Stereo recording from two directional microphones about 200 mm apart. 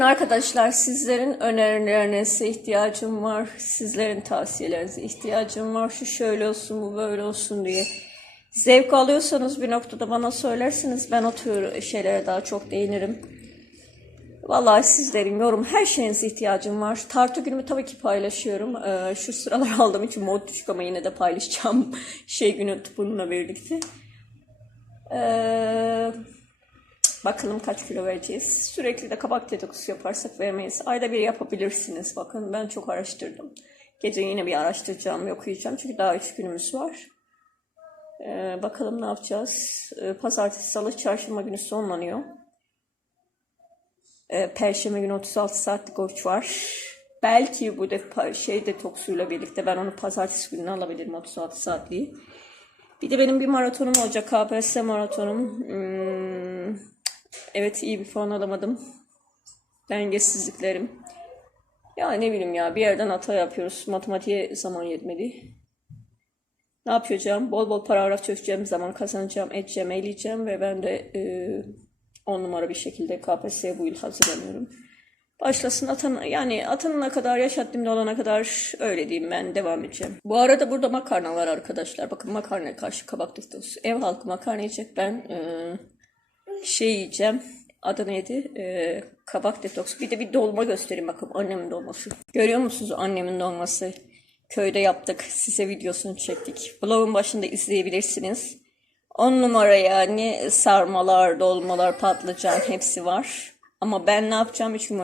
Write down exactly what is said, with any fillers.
Arkadaşlar, sizlerin önerilerinize ihtiyacım var. Sizlerin tavsiyelerinize ihtiyacım var. Şu şöyle olsun, bu böyle olsun diye. Zevk alıyorsanız bir noktada bana söylersiniz. Ben o tür şeylere daha çok değinirim. Vallahi sizlerin yorum, her şeyinize ihtiyacım var. Tartı günümü tabii ki paylaşıyorum. Ee, şu sıralar aldığım için mod düşük ama yine de paylaşacağım. Şey günü bununla birlikte. Eee... Bakalım kaç kilo vereceğiz. Sürekli de kabak detoksu yaparsak vermeyiz. Ayda bir yapabilirsiniz. Bakın ben çok araştırdım. Gece yine bir araştıracağım, okuyacağım. Çünkü daha üç günümüz var. Ee, bakalım ne yapacağız. Ee, Pazartesi, Salı, Çarşamba günü sonlanıyor. Ee, Perşembe günü otuz altı saatlik oruç var. Belki bu de şey detoksuyla birlikte ben onu Pazartesi gününe alabilirim, otuz altı saatliği. Bir de benim bir maratonum olacak. K P S S maratonum. Hmm, evet, iyi bir puan alamadım. Dengesizliklerim. Ya ne bileyim ya, bir yerden hata yapıyoruz. Matematiğe zaman yetmedi. Ne yapacağım? Bol bol paragraf çözeceğim, zaman kazanacağım, edeceğim, eğleyeceğim ve ben de on numara bir şekilde K P S S'ye bu yıl hazırlanıyorum. Başlasın atan, yani atanına kadar, yaş haddimde olana kadar öyle diyeyim, ben devam edeceğim. Bu arada burada makarna var arkadaşlar. Bakın, makarnaya karşı kabak detoksu. Ev halkı makarna yiyecek. Ben e, şey yiyeceğim. Adı neydi? E, kabak detoksu. Bir de bir dolma göstereyim bakın, annemin dolması. Görüyor musunuz annemin dolması? Köyde yaptık. Size videosunu çektik. Vlogun başında izleyebilirsiniz. on numara yani, sarmalar, dolmalar, patlıcan hepsi var. Ama ben ne yapacağım? üç gün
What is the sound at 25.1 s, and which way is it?
Speech, 5° left (ahead or behind).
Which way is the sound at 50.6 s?
15° right (ahead or behind).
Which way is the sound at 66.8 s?
5° left (ahead or behind).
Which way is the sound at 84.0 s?
Centre (ahead or behind).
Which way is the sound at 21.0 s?
Centre (ahead or behind).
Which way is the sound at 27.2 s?
10° left (ahead or behind).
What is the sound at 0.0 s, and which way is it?
A woman's voice, 5° left (ahead or behind).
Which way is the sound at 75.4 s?
5° left (ahead or behind).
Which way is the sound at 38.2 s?
Centre (ahead or behind).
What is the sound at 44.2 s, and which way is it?
Speech, 10° left (ahead or behind).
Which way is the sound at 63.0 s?
Centre (ahead or behind).